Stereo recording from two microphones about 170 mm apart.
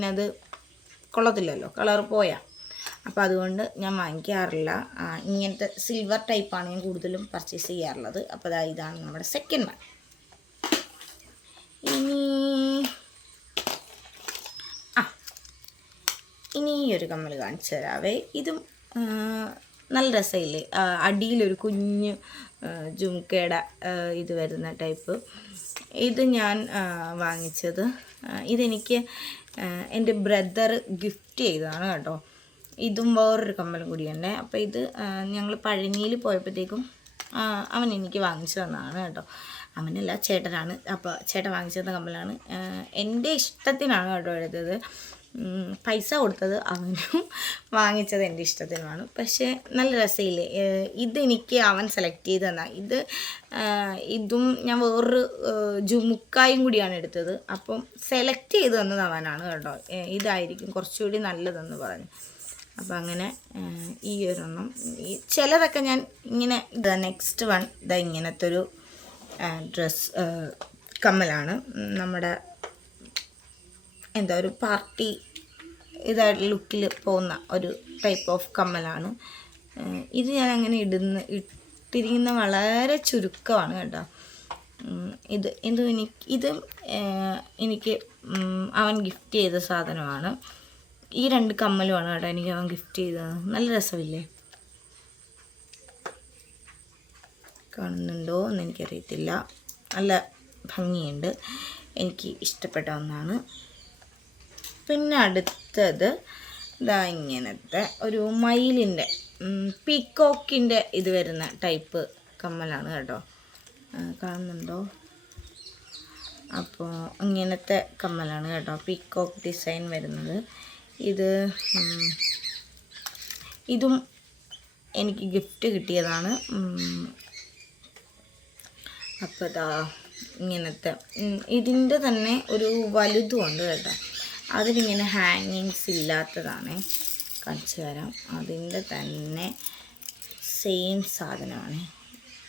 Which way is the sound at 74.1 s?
5° right (ahead or behind).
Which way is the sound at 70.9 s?
5° right (ahead or behind).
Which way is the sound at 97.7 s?
10° right (ahead or behind).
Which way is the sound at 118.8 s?
5° right (ahead or behind).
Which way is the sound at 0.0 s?
5° right (ahead or behind).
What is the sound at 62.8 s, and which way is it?
Speech, 5° right (ahead or behind).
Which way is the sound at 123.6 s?
10° right (ahead or behind).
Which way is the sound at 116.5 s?
5° right (ahead or behind).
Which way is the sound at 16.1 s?
5° left (ahead or behind).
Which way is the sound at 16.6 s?
10° right (ahead or behind).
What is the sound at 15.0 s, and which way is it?
Dog, 5° right (ahead or behind).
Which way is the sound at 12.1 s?
5° right (ahead or behind).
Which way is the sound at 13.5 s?
40° left (ahead or behind).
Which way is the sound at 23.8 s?
5° right (ahead or behind).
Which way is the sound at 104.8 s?
5° right (ahead or behind).